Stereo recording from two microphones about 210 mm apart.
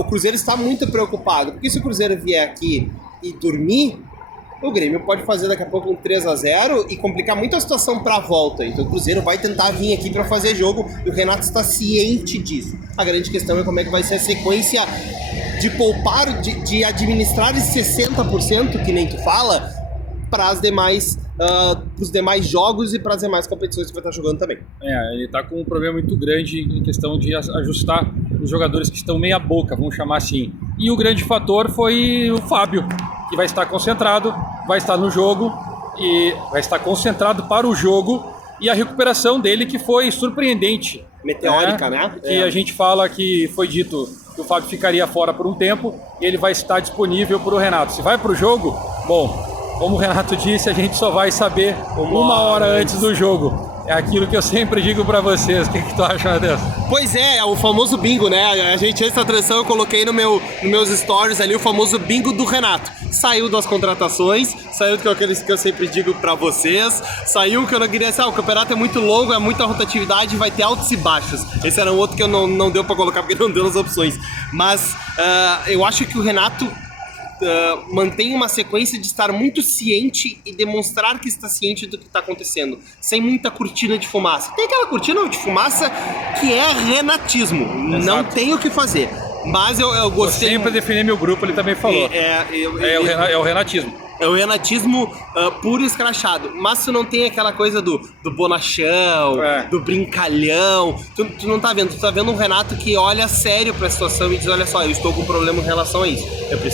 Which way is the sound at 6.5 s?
40° right (ahead or behind).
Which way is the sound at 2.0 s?
40° right (ahead or behind).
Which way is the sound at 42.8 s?
10° right (ahead or behind).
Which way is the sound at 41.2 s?
40° right (ahead or behind).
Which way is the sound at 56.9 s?
30° right (ahead or behind).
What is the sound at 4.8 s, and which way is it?
Speech, 30° right (ahead or behind).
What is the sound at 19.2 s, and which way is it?
Speech, 30° right (ahead or behind).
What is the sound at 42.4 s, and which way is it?
Speech, 10° right (ahead or behind).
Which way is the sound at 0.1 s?
45° right (ahead or behind).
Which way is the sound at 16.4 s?
75° right (ahead or behind).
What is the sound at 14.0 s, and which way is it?
Speech, 40° right (ahead or behind).